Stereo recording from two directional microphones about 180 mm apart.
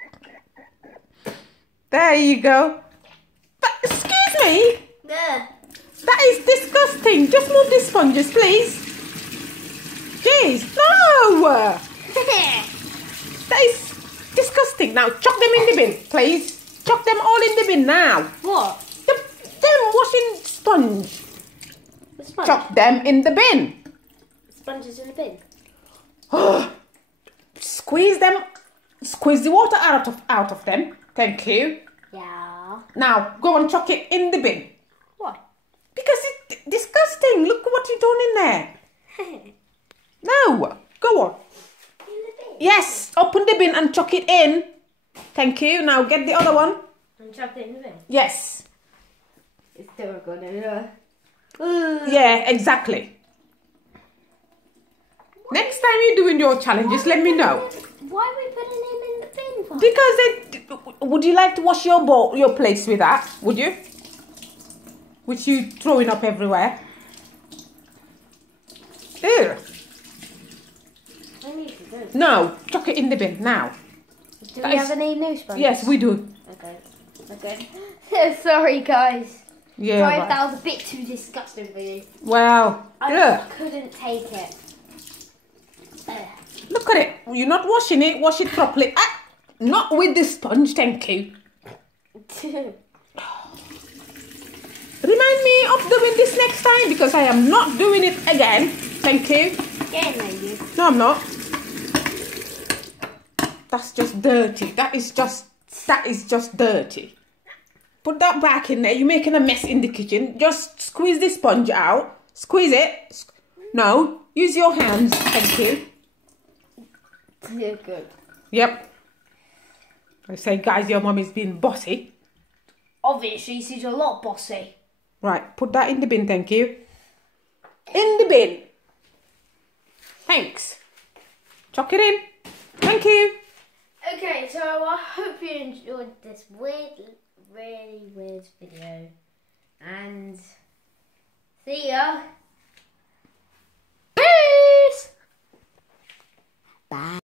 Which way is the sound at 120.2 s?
5° left (ahead or behind).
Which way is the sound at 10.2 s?
15° left (ahead or behind).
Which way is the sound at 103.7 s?
15° left (ahead or behind).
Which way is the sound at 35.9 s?
10° left (ahead or behind).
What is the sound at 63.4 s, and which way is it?
Speech, 10° left (ahead or behind).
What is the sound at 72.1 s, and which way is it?
A woman's voice, 5° left (ahead or behind).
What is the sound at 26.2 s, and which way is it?
Gasp, 20° left (ahead or behind).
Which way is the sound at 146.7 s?
35° left (ahead or behind).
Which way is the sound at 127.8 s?
15° right (ahead or behind).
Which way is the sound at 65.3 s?
10° left (ahead or behind).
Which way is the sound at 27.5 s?
20° left (ahead or behind).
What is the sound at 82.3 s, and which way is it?
Speech, 10° left (ahead or behind).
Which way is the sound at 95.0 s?
20° left (ahead or behind).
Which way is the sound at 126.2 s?
25° left (ahead or behind).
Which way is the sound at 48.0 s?
10° left (ahead or behind).